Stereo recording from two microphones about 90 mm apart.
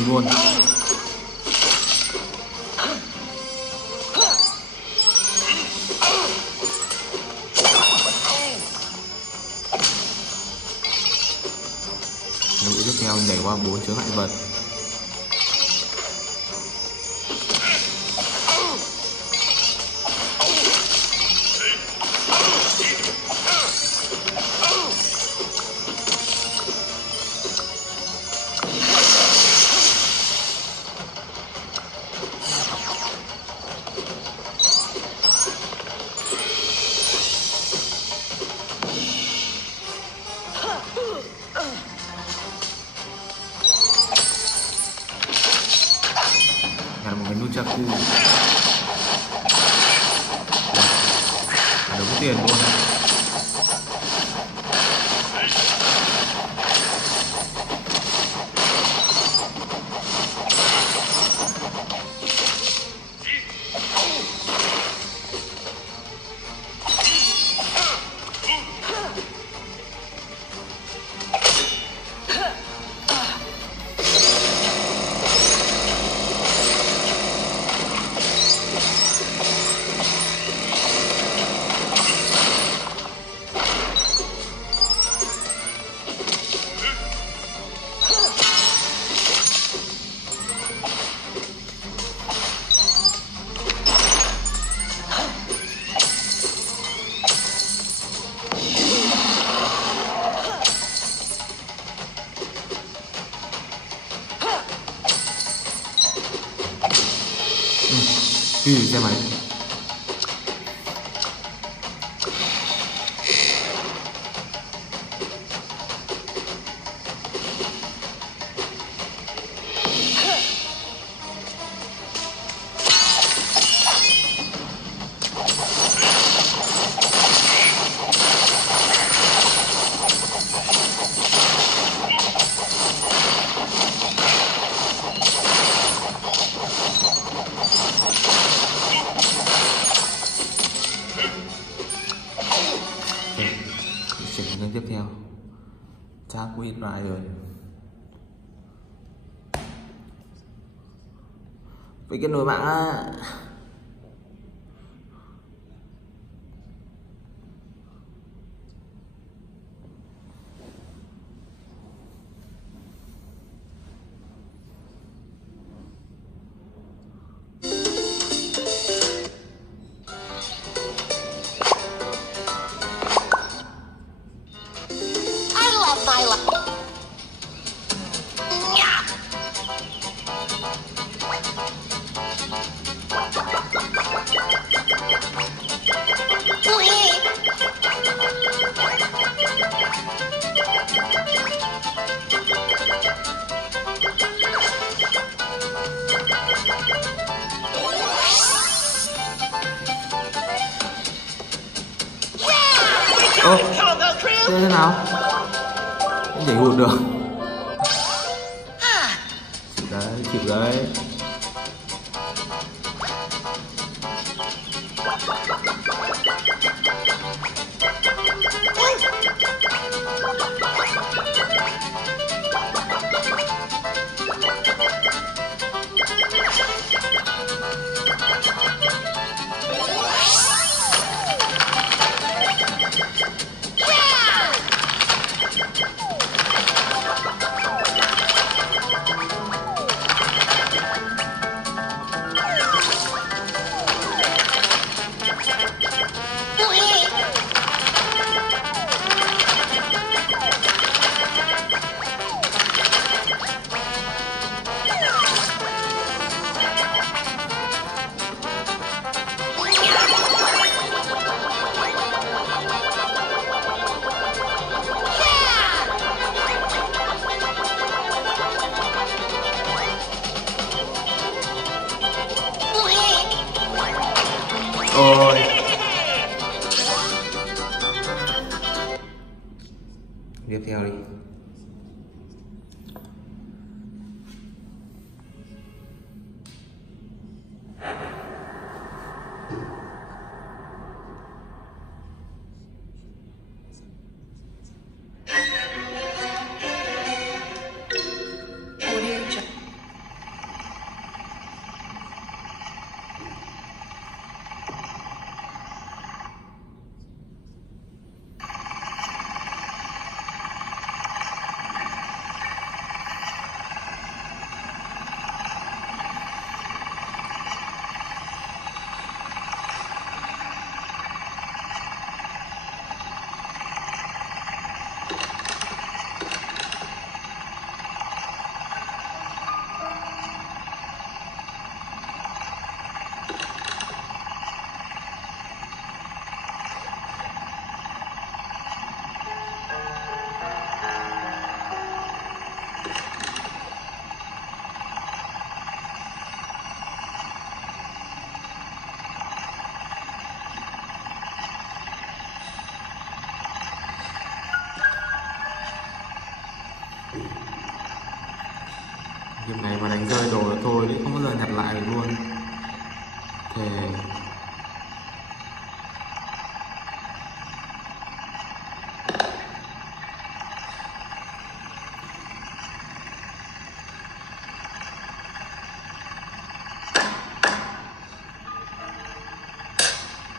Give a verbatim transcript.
luôn. Nhiệm vụ tiếp theo nhảy qua bốn chướng ngại vật. Là một cái nunchaku đấu tiền luôn. Cái gì xe máy? Chuyển sang tiếp theo, Target Ryan. Phải kết nối mạng á. Ô, thế nào? Nhảy hụt được. Đấy, chịu đấy. Ôi. Tiếp theo đi. Game này mà đánh rơi đồ là thôi đấy, không bao giờ nhặt lại được luôn. Thề.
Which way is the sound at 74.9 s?
30° left (ahead or behind).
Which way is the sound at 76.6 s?
25° left (ahead or behind).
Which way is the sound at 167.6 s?
20° left (ahead or behind).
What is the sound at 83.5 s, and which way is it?
Music, 20° left (ahead or behind).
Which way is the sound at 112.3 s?
20° left (ahead or behind).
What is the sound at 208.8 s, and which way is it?
Music, 20° left (ahead or behind).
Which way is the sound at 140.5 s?
20° left (ahead or behind).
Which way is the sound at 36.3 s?
25° left (ahead or behind).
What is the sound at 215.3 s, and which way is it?
Music, 15° left (ahead or behind).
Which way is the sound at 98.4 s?
20° left (ahead or behind).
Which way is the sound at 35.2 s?
20° left (ahead or behind).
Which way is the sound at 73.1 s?
20° left (ahead or behind).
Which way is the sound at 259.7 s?
20° left (ahead or behind).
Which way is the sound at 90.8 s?
20° left (ahead or behind).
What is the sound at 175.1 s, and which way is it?
Music, 20° left (ahead or behind).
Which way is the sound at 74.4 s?
25° left (ahead or behind).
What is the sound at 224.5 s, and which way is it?
Music, 10° left (ahead or behind).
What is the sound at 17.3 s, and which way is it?
Music, 20° left (ahead or behind).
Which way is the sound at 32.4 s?
25° left (ahead or behind).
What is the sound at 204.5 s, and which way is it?
Music, 25° left (ahead or behind).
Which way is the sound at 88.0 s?
20° left (ahead or behind).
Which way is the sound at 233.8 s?
15° left (ahead or behind).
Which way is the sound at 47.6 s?
20° left (ahead or behind).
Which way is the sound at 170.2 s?
20° left (ahead or behind).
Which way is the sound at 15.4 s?
25° left (ahead or behind).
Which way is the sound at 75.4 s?
30° left (ahead or behind).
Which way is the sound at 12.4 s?
20° left (ahead or behind).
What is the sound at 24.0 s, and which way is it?
Music, 20° left (ahead or behind).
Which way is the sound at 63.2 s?
20° left (ahead or behind).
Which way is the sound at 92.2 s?
20° left (ahead or behind).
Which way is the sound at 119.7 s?
20° left (ahead or behind).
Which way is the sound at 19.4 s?
20° left (ahead or behind).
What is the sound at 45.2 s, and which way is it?
Shatter, 20° left (ahead or behind).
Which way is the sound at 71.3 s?
20° left (ahead or behind).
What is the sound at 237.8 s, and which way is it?
Music, 20° left (ahead or behind).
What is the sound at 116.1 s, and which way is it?
Music, 20° left (ahead or behind).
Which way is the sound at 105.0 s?
20° left (ahead or behind).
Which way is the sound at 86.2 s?
20° left (ahead or behind).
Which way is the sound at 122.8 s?
25° left (ahead or behind).